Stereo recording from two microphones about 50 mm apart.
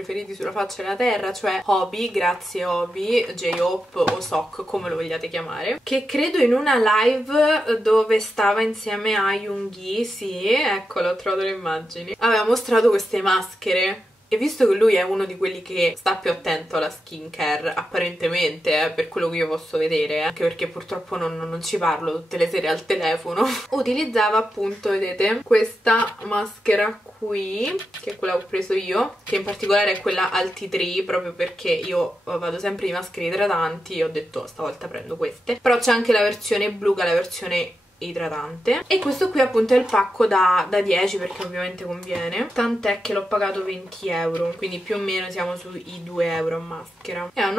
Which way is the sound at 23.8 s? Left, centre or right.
Centre.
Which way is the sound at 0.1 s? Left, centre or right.
Centre.